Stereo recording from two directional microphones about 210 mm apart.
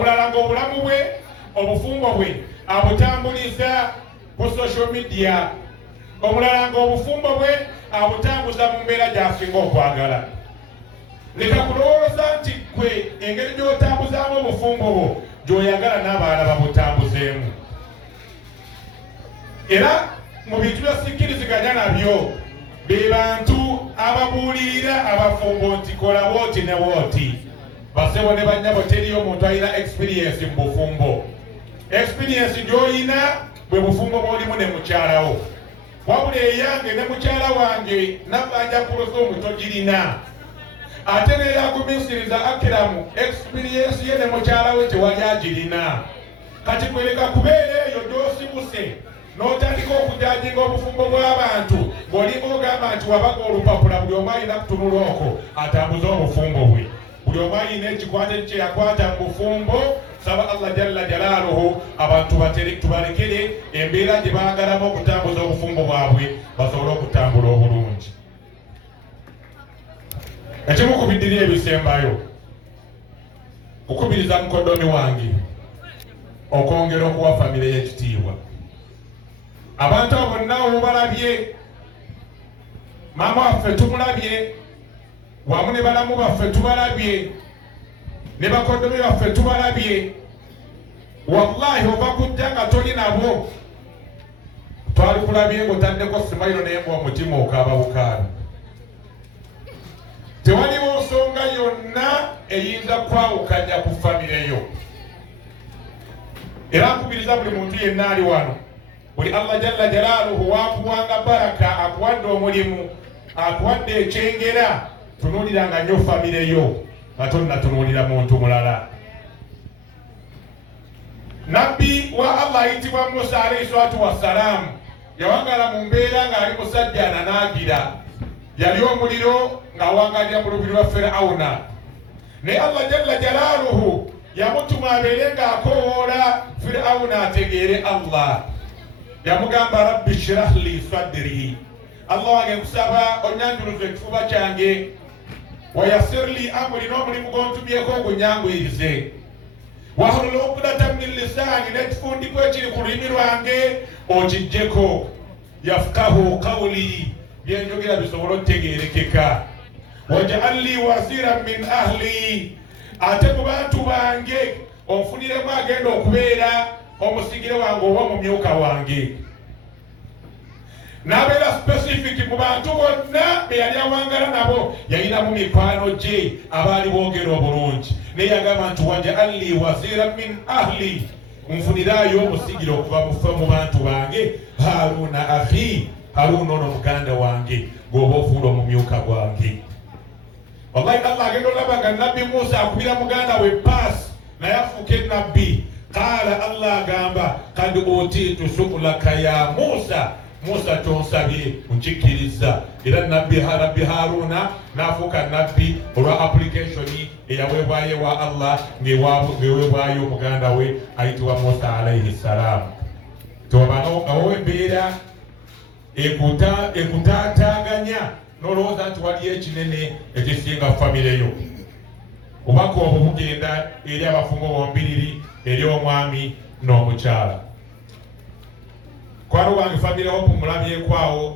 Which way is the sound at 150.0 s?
40° left (ahead or behind).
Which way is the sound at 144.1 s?
35° left (ahead or behind).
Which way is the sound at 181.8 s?
35° left (ahead or behind).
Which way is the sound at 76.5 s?
35° left (ahead or behind).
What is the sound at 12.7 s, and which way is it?
Speech, 40° left (ahead or behind).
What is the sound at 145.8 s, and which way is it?
A man's voice, 35° left (ahead or behind).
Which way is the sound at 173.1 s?
35° left (ahead or behind).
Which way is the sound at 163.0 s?
40° left (ahead or behind).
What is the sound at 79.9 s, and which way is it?
A man's voice, 35° left (ahead or behind).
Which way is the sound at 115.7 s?
40° left (ahead or behind).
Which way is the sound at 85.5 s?
35° left (ahead or behind).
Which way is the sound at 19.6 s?
35° left (ahead or behind).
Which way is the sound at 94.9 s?
35° left (ahead or behind).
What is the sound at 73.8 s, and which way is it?
A man's voice, 40° left (ahead or behind).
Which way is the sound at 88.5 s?
35° left (ahead or behind).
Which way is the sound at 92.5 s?
35° left (ahead or behind).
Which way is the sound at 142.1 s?
40° left (ahead or behind).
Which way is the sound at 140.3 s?
40° left (ahead or behind).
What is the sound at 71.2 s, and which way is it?
A man's voice, 40° left (ahead or behind).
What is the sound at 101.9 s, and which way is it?
A man's voice, 35° left (ahead or behind).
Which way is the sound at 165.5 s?
35° left (ahead or behind).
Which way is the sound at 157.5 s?
35° left (ahead or behind).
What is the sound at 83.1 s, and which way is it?
A man's voice, 35° left (ahead or behind).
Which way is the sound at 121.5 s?
35° left (ahead or behind).